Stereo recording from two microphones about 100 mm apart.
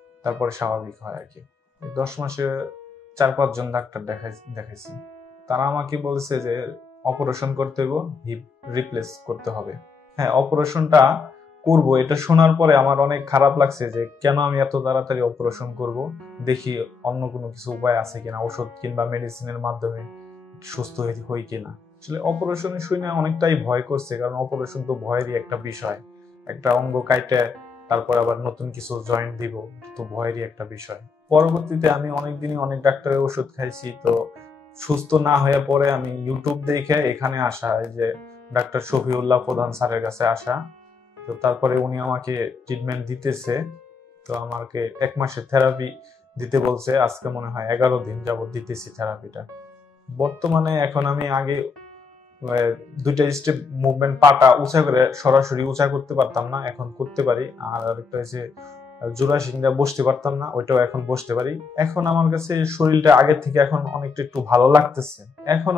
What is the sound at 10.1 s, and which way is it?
Speech, 30° right (ahead or behind).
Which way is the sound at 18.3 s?
40° right (ahead or behind).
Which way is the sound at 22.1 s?
40° right (ahead or behind).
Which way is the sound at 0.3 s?
25° right (ahead or behind).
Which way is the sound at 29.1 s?
30° right (ahead or behind).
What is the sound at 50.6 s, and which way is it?
Speech, 35° right (ahead or behind).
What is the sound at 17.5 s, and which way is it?
Speech, 5° left (ahead or behind).